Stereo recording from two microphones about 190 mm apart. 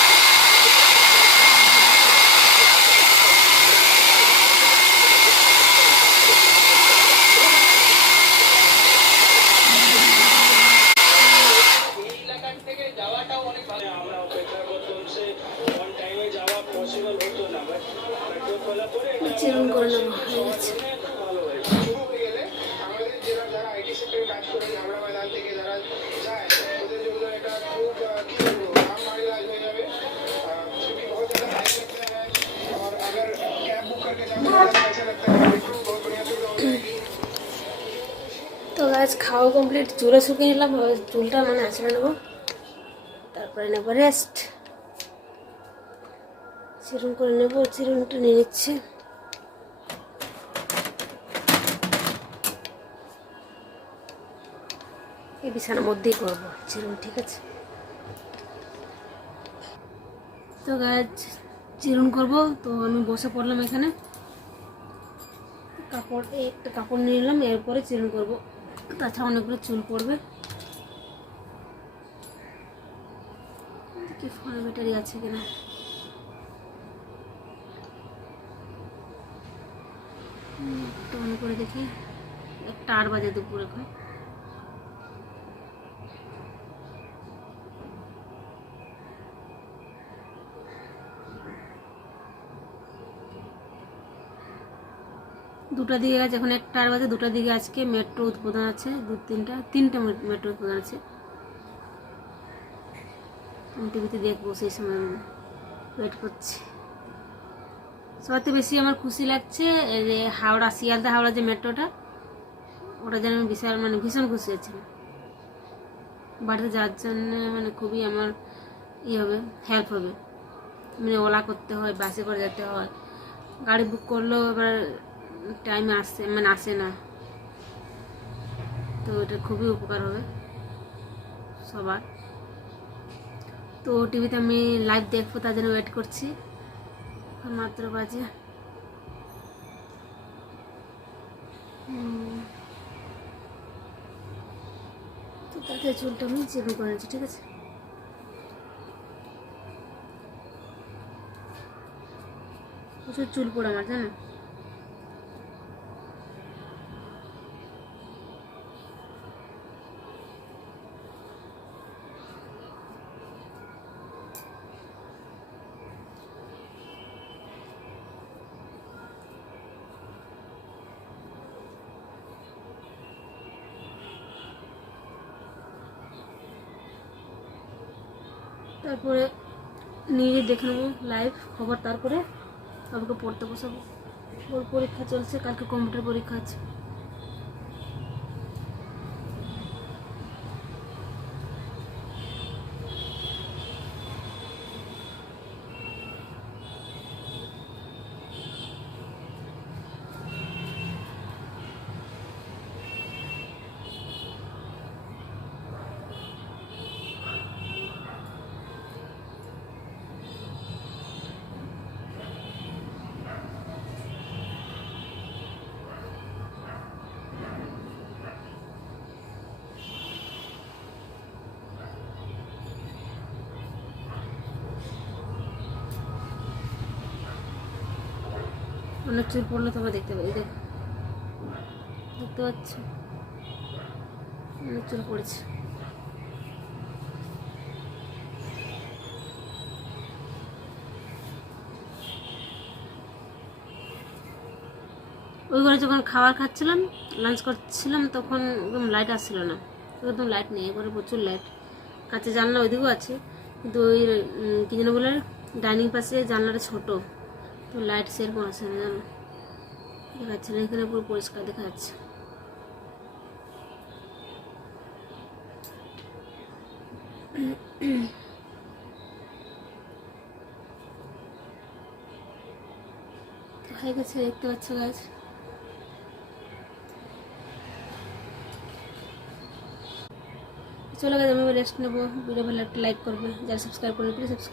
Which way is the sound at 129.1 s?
15° right (ahead or behind).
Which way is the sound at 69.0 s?
20° right (ahead or behind).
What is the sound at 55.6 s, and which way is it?
A woman's voice, 15° right (ahead or behind).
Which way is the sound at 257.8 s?
15° right (ahead or behind).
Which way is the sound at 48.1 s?
20° right (ahead or behind).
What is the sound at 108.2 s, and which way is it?
A woman's voice, 15° right (ahead or behind).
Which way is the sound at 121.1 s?
15° right (ahead or behind).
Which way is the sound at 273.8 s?
20° right (ahead or behind).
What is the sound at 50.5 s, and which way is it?
Typewriter, 15° left (ahead or behind).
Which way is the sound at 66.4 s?
15° right (ahead or behind).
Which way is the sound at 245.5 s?
15° right (ahead or behind).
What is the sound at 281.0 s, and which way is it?
A woman's voice, 20° right (ahead or behind).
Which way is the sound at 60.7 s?
20° right (ahead or behind).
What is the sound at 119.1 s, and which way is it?
A woman's voice, 20° right (ahead or behind).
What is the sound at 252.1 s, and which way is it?
A woman's voice, 15° right (ahead or behind).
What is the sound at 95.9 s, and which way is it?
A woman's voice, 15° right (ahead or behind).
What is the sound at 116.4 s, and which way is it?
A woman's voice, 15° right (ahead or behind).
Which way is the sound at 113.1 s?
15° right (ahead or behind).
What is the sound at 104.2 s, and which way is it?
A woman's voice, 20° right (ahead or behind).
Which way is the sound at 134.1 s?
20° right (ahead or behind).